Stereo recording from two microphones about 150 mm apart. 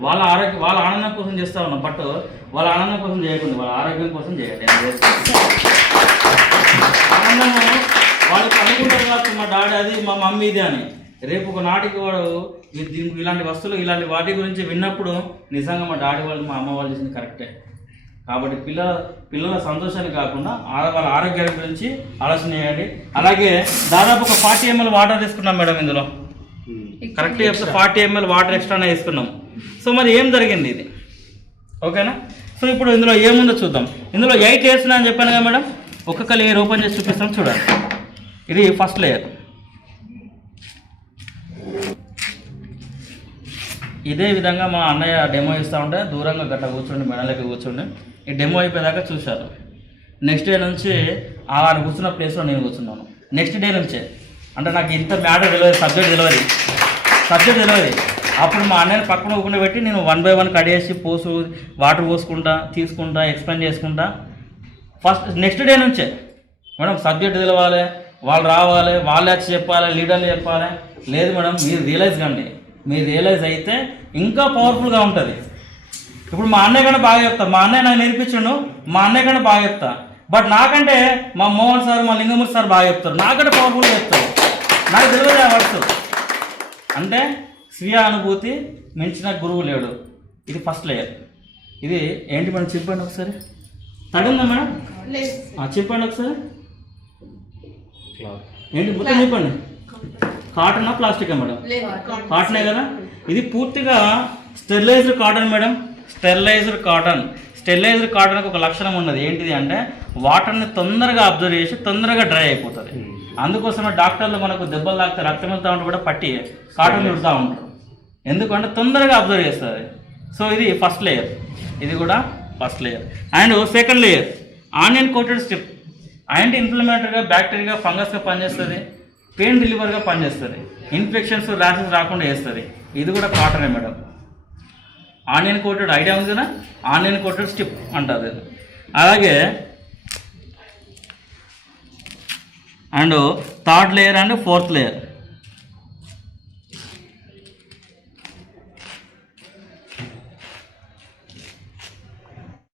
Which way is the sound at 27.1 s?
Centre (ahead or behind).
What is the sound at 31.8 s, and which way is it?
A man's voice, 10° right (ahead or behind).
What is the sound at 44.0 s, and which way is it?
A man's voice, 5° right (ahead or behind).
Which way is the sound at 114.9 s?
5° right (ahead or behind).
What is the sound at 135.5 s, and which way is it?
Speech, 15° right (ahead or behind).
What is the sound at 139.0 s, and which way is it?
Speech, 20° right (ahead or behind).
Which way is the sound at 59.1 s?
20° right (ahead or behind).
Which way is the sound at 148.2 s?
25° right (ahead or behind).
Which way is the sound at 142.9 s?
10° right (ahead or behind).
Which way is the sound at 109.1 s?
5° right (ahead or behind).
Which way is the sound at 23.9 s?
20° right (ahead or behind).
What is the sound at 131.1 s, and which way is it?
Speech, 15° right (ahead or behind).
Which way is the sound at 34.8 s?
30° right (ahead or behind).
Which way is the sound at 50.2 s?
30° right (ahead or behind).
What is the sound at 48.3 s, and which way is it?
A man's voice, 20° right (ahead or behind).